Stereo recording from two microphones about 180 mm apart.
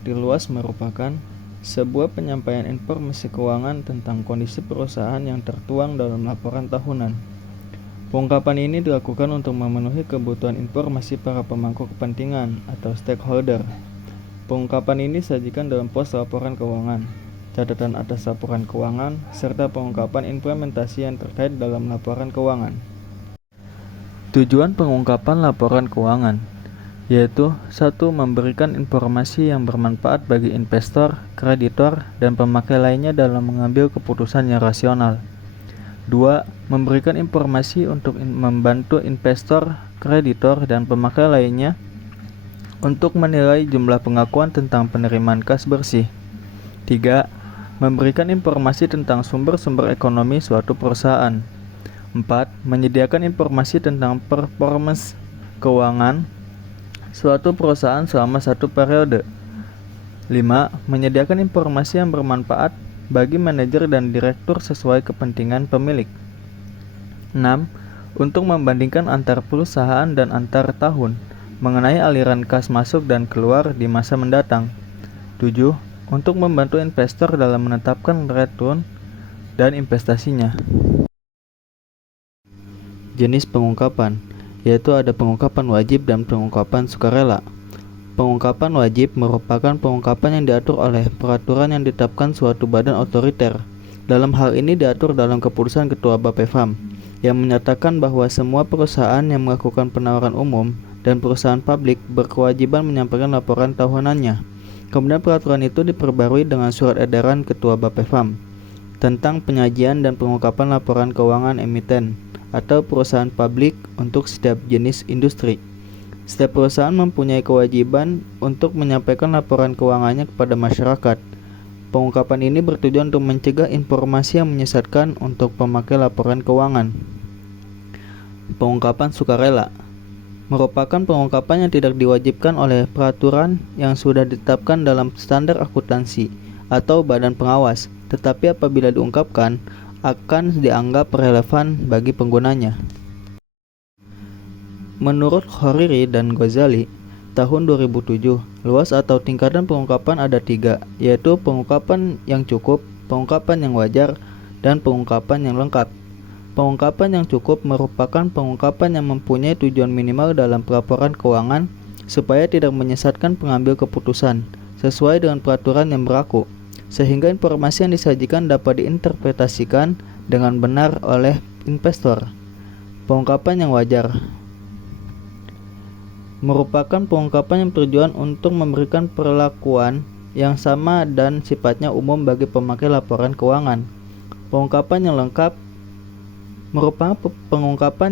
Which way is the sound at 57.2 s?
50° left (ahead or behind).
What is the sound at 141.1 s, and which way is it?
A man's voice, 60° left (ahead or behind).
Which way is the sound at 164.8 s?
55° left (ahead or behind).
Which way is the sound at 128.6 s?
55° left (ahead or behind).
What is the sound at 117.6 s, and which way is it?
A man's voice, 55° left (ahead or behind).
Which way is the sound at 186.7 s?
50° left (ahead or behind).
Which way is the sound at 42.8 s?
50° left (ahead or behind).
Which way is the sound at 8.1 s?
45° left (ahead or behind).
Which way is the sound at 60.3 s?
50° left (ahead or behind).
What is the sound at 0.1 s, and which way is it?
Speech, 45° left (ahead or behind).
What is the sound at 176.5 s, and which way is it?
Speech, 55° left (ahead or behind).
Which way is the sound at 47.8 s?
55° left (ahead or behind).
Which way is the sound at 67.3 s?
55° left (ahead or behind).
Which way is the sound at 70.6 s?
55° left (ahead or behind).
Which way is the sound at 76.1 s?
50° left (ahead or behind).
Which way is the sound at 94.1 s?
60° left (ahead or behind).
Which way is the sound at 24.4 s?
60° left (ahead or behind).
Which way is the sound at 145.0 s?
50° left (ahead or behind).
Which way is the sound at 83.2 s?
55° left (ahead or behind).